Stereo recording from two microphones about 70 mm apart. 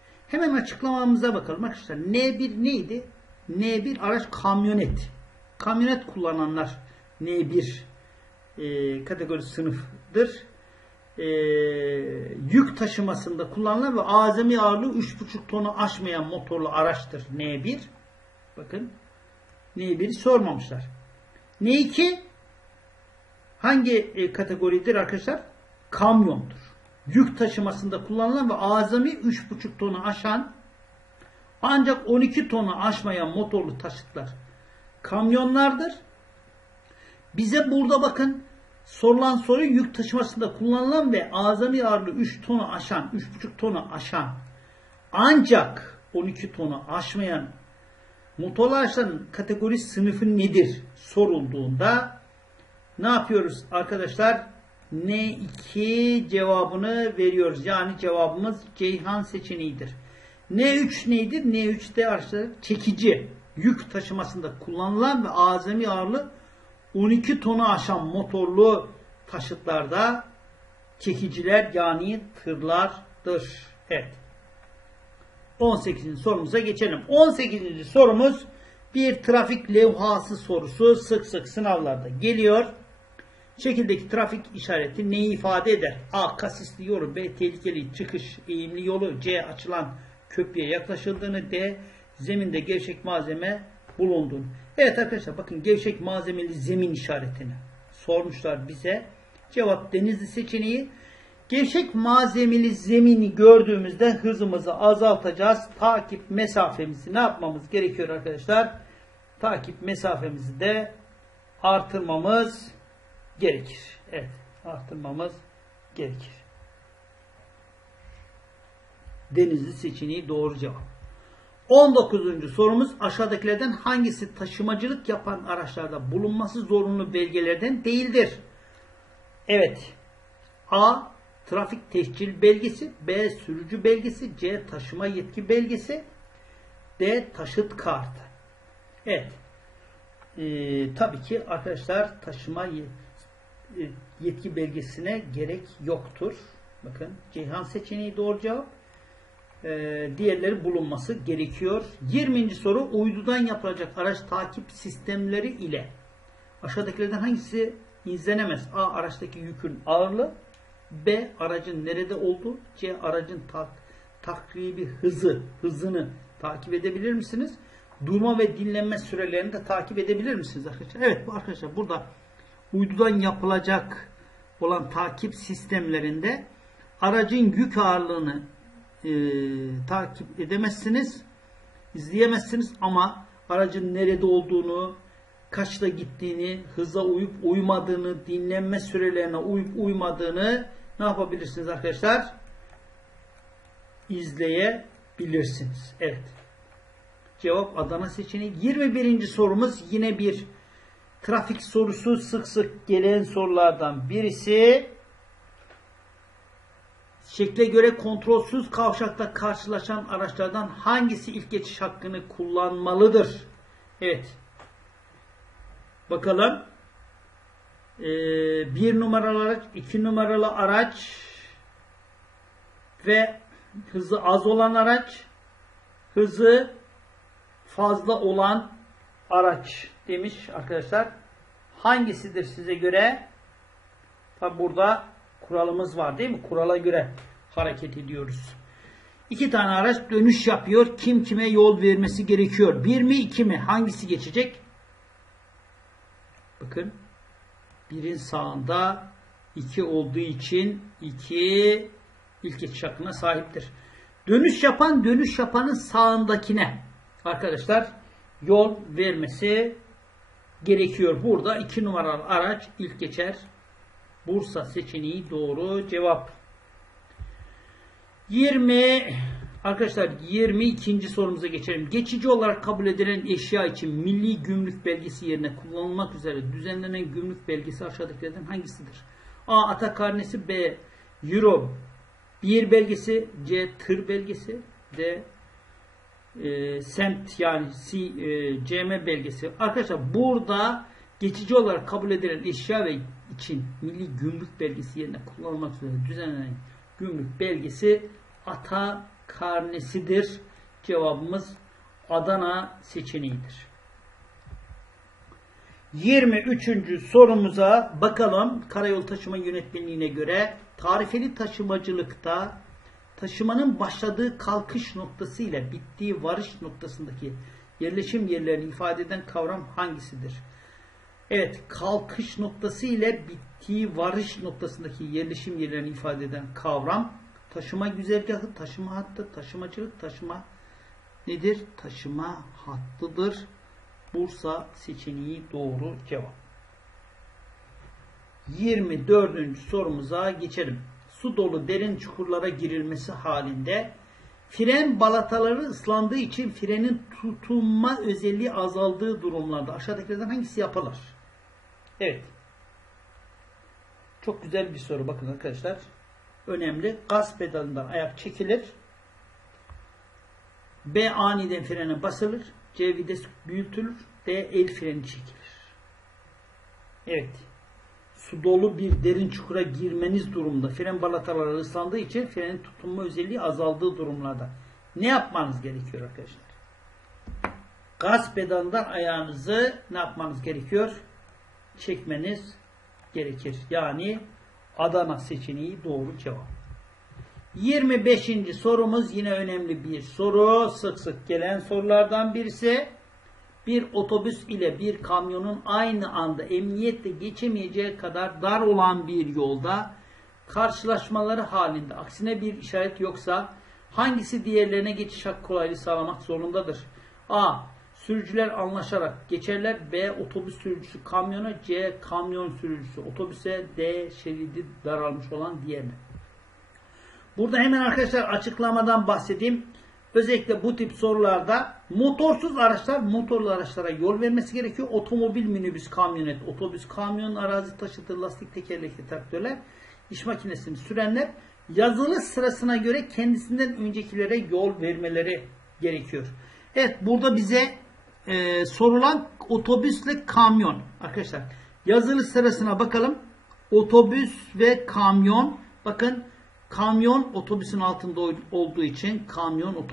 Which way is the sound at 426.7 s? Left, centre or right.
Centre.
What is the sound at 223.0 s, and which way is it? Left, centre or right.
A man's voice, centre.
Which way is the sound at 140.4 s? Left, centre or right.
Centre.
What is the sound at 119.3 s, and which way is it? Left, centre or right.
A man's voice, centre.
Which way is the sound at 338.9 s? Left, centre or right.
Centre.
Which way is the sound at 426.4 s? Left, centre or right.
Centre.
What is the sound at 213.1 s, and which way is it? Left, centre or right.
A man's voice, centre.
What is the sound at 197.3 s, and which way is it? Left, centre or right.
A man's voice, centre.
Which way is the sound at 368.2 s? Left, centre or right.
Centre.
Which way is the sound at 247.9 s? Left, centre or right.
Centre.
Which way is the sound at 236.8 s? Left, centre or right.
Centre.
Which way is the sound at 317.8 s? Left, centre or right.
Centre.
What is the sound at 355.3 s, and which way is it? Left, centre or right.
Speech, centre.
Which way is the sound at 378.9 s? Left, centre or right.
Centre.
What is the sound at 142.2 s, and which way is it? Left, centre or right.
Speech, centre.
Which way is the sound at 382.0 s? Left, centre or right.
Centre.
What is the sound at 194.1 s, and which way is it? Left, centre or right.
Speech, centre.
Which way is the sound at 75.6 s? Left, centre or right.
Centre.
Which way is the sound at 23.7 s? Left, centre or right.
Centre.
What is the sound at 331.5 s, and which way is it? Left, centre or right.
Speech, centre.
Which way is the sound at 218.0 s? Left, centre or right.
Centre.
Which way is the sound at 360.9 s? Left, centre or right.
Centre.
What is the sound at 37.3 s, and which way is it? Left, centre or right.
A man's voice, centre.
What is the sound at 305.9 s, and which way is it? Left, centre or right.
A man's voice, centre.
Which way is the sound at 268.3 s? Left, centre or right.
Centre.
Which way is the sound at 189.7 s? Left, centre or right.
Centre.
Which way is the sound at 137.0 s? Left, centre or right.
Centre.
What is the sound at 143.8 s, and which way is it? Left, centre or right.
Speech, centre.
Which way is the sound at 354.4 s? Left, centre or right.
Centre.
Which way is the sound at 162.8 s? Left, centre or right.
Centre.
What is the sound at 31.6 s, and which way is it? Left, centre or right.
A man's voice, centre.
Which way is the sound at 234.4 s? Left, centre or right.
Centre.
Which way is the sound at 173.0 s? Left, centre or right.
Centre.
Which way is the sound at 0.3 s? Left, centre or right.
Centre.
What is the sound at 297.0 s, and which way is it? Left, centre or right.
Speech, left.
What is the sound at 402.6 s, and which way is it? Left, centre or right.
Speech, centre.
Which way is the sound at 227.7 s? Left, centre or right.
Centre.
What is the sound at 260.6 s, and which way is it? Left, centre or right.
A man's voice, centre.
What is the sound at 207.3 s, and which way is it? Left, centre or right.
Speech, centre.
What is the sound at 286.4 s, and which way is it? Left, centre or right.
A man's voice, centre.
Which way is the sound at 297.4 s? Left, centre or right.
Centre.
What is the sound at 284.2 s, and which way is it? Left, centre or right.
A man's voice, centre.